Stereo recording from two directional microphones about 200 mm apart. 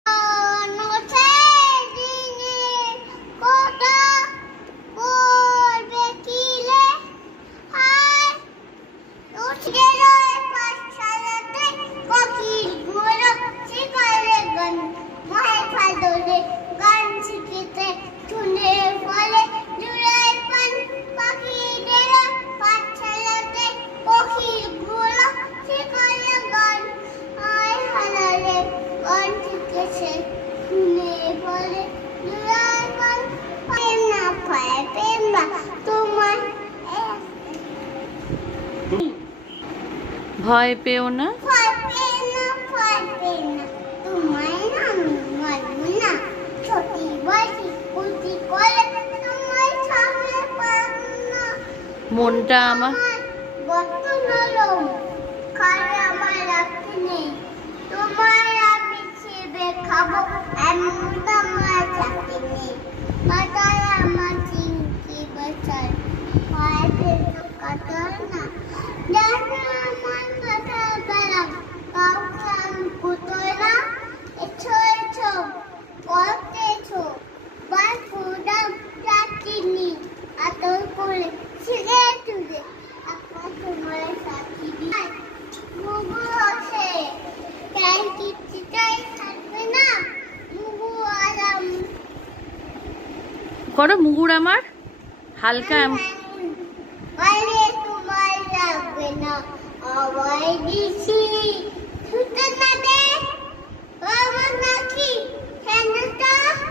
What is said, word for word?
ভয় পেও না, ভয় পেও না, ভয় পেও না, তোমায় না আমি মারবো না। ছোটি বড়ি কুচি করে তোমায় ছাড়তে পারবো না। মনটা আমার বড় নরম, খারাপ আমার রাখতে নেই। তোমায় আমি ছেড়ে খাবো এমন তোমার চাকরি নেই। মাথায় আমার চিংকি বাচ্চার ভয় পেও কাটার না। করো মুগুর আমার হালকা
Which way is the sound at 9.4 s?
20° left (ahead or behind).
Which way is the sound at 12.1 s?
5° left (ahead or behind).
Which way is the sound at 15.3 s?
10° left (ahead or behind).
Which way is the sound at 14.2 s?
5° left (ahead or behind).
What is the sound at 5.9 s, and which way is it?
Child singing, 15° left (ahead or behind).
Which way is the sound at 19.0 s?
15° left (ahead or behind).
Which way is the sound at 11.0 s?
5° left (ahead or behind).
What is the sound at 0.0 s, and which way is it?
Child singing, 20° left (ahead or behind).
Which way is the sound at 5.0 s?
20° left (ahead or behind).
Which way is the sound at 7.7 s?
15° left (ahead or behind).